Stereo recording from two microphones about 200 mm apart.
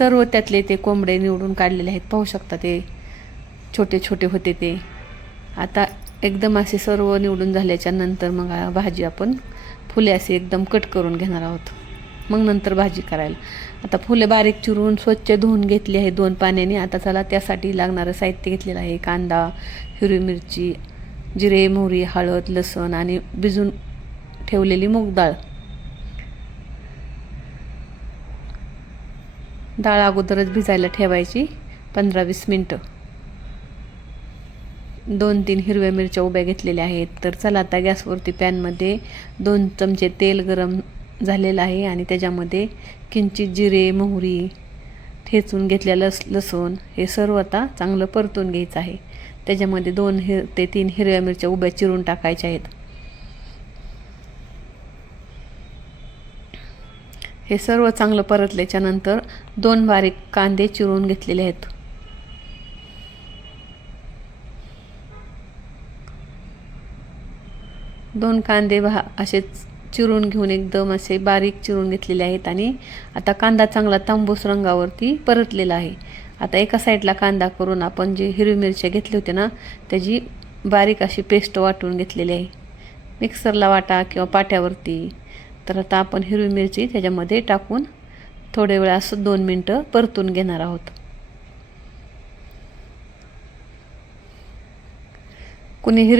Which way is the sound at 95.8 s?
15° right (ahead or behind).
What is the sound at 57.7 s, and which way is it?
A woman's voice, 10° right (ahead or behind).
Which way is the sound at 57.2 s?
10° right (ahead or behind).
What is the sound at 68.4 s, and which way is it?
A woman's voice, 15° right (ahead or behind).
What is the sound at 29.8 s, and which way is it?
Speech, 15° right (ahead or behind).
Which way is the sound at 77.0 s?
15° right (ahead or behind).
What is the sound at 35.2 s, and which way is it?
Speech, 15° right (ahead or behind).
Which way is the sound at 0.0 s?
15° right (ahead or behind).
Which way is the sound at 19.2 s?
10° right (ahead or behind).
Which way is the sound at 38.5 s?
15° right (ahead or behind).